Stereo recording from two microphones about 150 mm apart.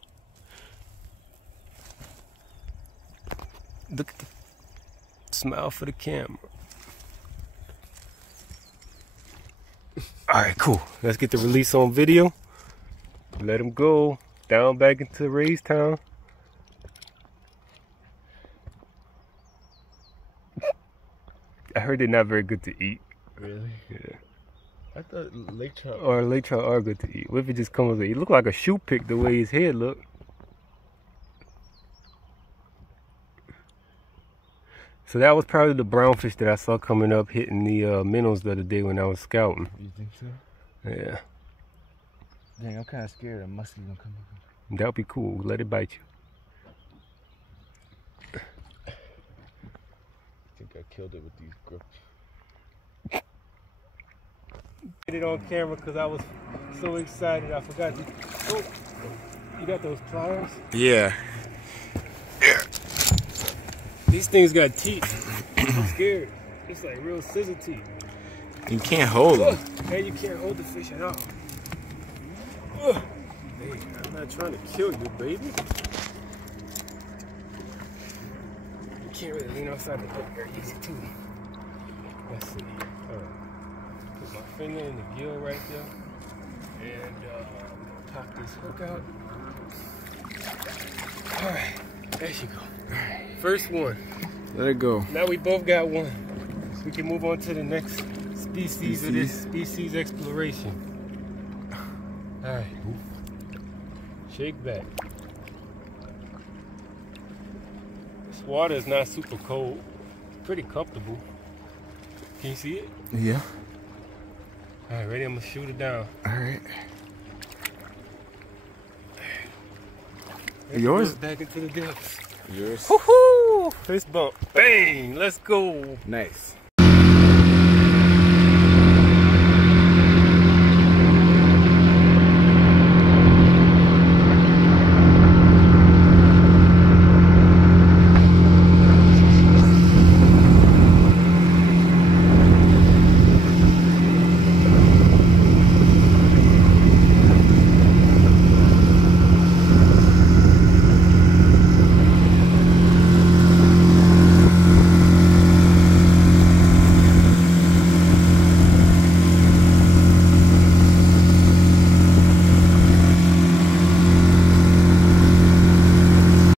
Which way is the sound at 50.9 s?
60° left (ahead or behind).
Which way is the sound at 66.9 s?
65° left (ahead or behind).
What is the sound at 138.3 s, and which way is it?
Vehicle, 40° right (ahead or behind).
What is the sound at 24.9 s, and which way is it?
Speech, 45° left (ahead or behind).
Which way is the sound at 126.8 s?
20° right (ahead or behind).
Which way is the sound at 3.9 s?
5° left (ahead or behind).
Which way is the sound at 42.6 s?
45° left (ahead or behind).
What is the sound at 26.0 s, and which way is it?
Speech, 15° left (ahead or behind).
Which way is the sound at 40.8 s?
25° left (ahead or behind).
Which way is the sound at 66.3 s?
65° left (ahead or behind).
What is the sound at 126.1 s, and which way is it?
Speech, 5° right (ahead or behind).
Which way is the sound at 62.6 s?
30° left (ahead or behind).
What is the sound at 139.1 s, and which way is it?
Vehicle, 50° right (ahead or behind).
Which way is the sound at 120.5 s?
10° right (ahead or behind).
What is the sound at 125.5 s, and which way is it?
Speech, 15° left (ahead or behind).